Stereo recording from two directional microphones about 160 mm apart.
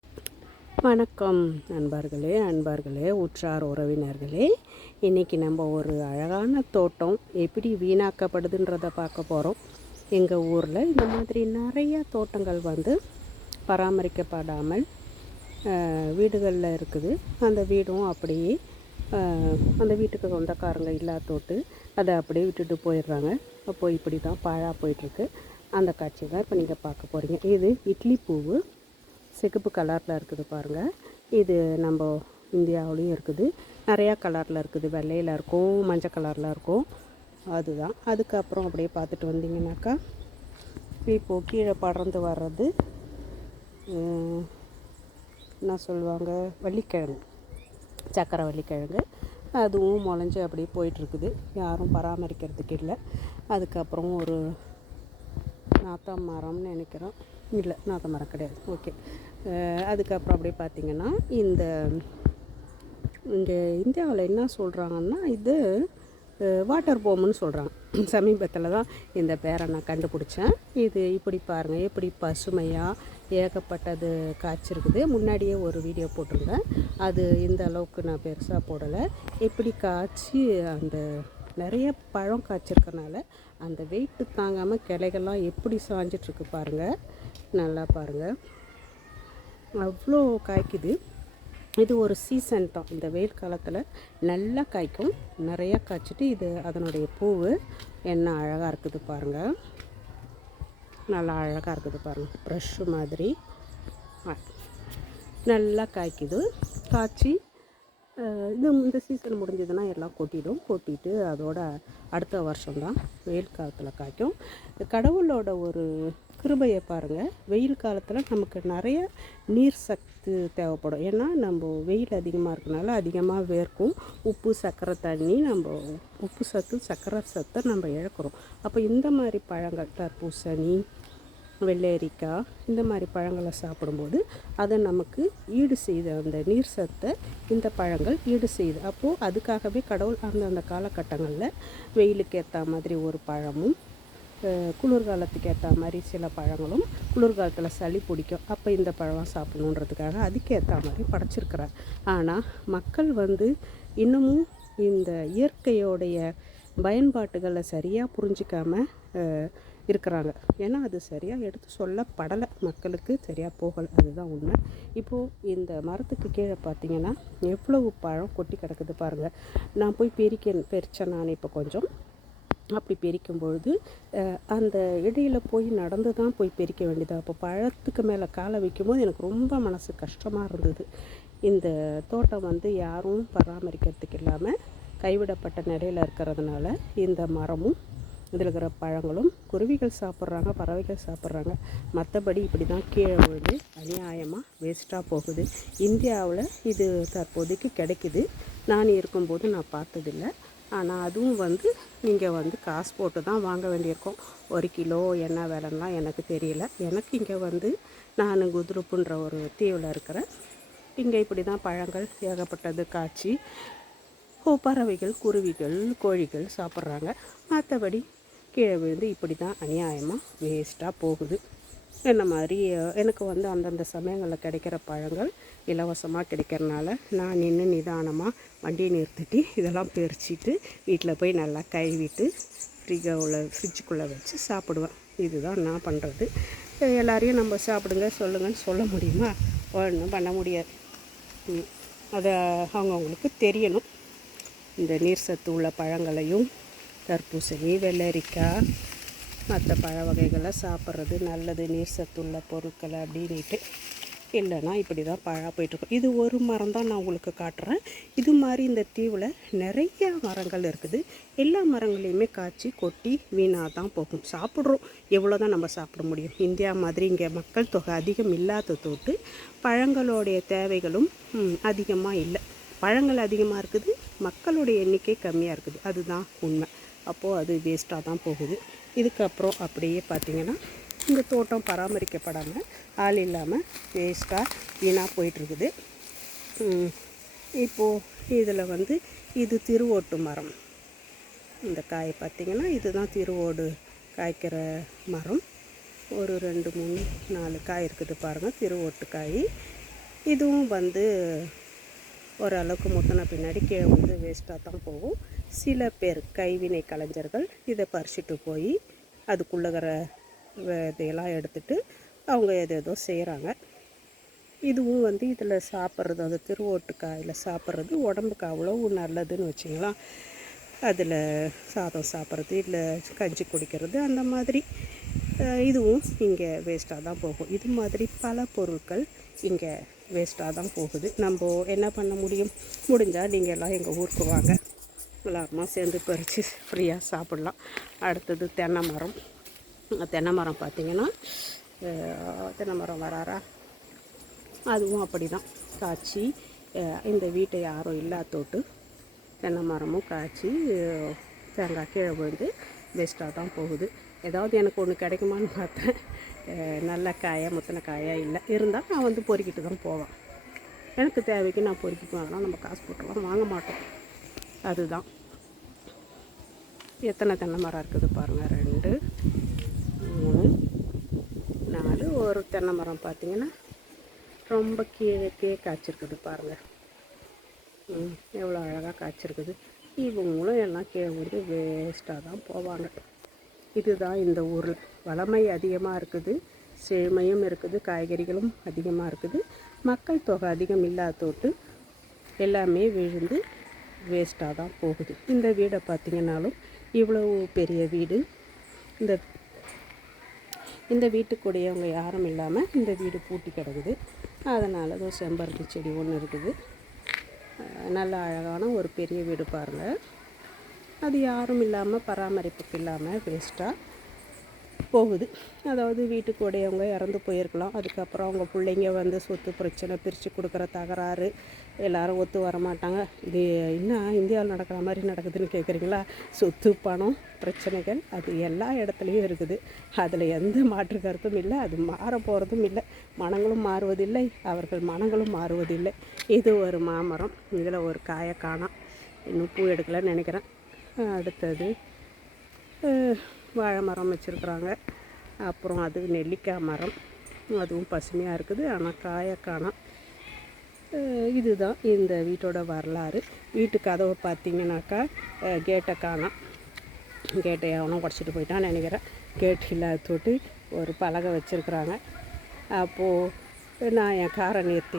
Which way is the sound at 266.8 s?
5° right (ahead or behind).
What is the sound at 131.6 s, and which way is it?
Speech, 15° right (ahead or behind).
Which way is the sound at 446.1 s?
35° right (ahead or behind).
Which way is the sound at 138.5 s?
20° right (ahead or behind).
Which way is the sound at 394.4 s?
10° right (ahead or behind).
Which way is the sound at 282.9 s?
15° right (ahead or behind).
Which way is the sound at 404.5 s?
20° right (ahead or behind).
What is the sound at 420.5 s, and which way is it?
Speech, 20° right (ahead or behind).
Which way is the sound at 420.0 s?
40° right (ahead or behind).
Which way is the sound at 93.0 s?
15° right (ahead or behind).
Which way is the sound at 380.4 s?
15° right (ahead or behind).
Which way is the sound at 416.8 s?
20° right (ahead or behind).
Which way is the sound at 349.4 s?
15° right (ahead or behind).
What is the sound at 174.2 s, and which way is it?
A woman's voice, 20° right (ahead or behind).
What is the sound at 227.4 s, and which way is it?
Speech, 15° right (ahead or behind).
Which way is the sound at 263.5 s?
5° left (ahead or behind).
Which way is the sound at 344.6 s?
30° right (ahead or behind).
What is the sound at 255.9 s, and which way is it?
Speech, 5° left (ahead or behind).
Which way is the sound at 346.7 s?
30° right (ahead or behind).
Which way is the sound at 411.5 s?
15° right (ahead or behind).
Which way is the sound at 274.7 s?
15° right (ahead or behind).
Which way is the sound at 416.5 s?
30° right (ahead or behind).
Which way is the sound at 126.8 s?
10° right (ahead or behind).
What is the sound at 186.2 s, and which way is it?
Speech, 5° right (ahead or behind).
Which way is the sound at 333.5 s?
10° right (ahead or behind).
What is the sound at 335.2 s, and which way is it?
Speech, 10° right (ahead or behind).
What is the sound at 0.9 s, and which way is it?
Speech, 15° right (ahead or behind).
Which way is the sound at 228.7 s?
15° right (ahead or behind).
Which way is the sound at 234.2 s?
15° right (ahead or behind).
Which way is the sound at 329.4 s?
20° right (ahead or behind).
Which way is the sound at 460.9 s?
30° right (ahead or behind).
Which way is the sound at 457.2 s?
35° right (ahead or behind).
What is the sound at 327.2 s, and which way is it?
Speech, 25° right (ahead or behind).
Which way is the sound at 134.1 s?
5° right (ahead or behind).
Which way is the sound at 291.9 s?
5° right (ahead or behind).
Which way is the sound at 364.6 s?
15° right (ahead or behind).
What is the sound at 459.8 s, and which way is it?
Speech, 10° right (ahead or behind).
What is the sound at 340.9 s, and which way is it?
Speech, 35° right (ahead or behind).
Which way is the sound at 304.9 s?
20° right (ahead or behind).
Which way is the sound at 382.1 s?
10° right (ahead or behind).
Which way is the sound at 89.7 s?
20° right (ahead or behind).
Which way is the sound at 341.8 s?
20° right (ahead or behind).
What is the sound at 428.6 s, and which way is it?
Speech, 35° right (ahead or behind).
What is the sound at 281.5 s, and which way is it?
Speech, 5° right (ahead or behind).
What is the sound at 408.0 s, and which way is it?
Speech, 25° right (ahead or behind).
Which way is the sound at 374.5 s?
5° right (ahead or behind).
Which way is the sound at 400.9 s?
35° right (ahead or behind).